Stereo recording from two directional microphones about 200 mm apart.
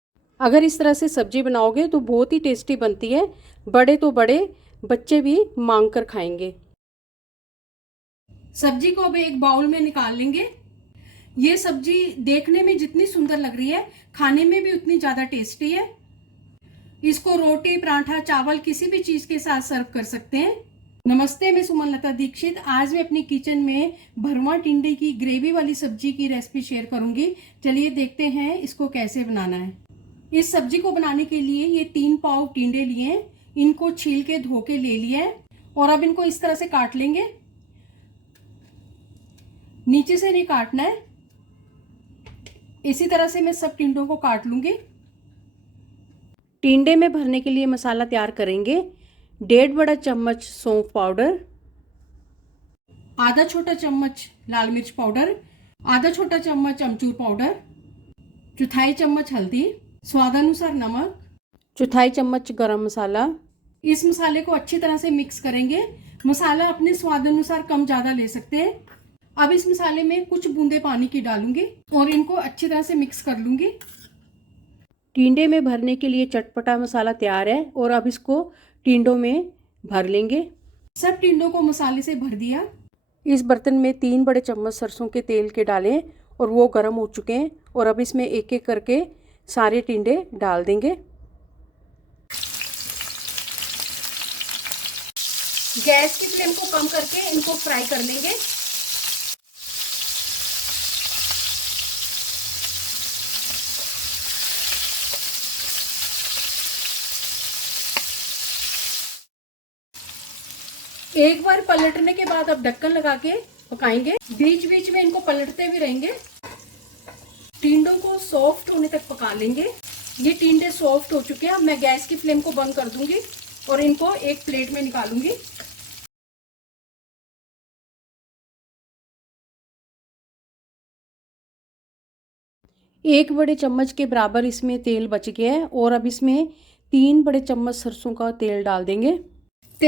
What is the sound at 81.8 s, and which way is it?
A woman's voice, 45° left (ahead or behind).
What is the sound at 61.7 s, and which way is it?
A woman's voice, centre (ahead or behind).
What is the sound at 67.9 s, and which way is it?
Speech, 50° left (ahead or behind).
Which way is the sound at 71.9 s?
50° left (ahead or behind).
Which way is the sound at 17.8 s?
50° left (ahead or behind).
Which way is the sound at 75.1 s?
5° right (ahead or behind).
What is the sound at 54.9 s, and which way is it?
Speech, 50° left (ahead or behind).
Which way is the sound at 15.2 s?
50° left (ahead or behind).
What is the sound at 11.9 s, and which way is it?
A woman's voice, 50° left (ahead or behind).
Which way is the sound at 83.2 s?
Centre (ahead or behind).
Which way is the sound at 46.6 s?
5° right (ahead or behind).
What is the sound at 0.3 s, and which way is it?
A woman's voice, 5° right (ahead or behind).